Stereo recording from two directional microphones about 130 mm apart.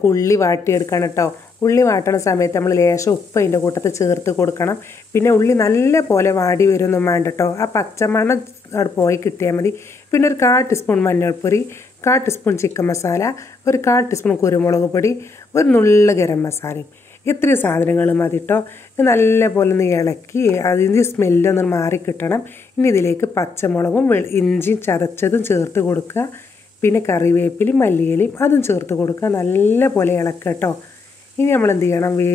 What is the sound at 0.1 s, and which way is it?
Speech, 25° left (ahead or behind).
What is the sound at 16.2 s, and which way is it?
A woman's voice, 20° left (ahead or behind).